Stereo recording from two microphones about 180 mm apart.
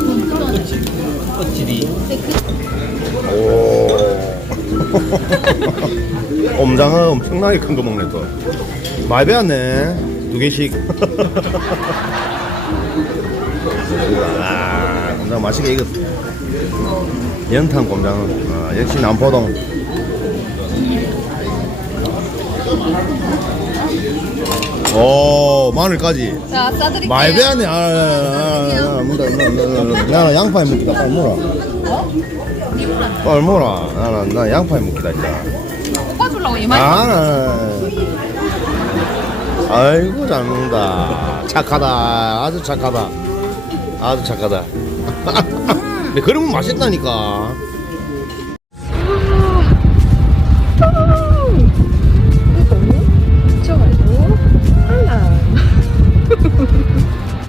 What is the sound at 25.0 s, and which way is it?
Speech, centre (ahead or behind).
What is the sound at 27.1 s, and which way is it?
Speech, 10° right (ahead or behind).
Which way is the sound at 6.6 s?
10° left (ahead or behind).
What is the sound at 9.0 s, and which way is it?
Speech, 10° left (ahead or behind).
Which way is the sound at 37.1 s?
20° right (ahead or behind).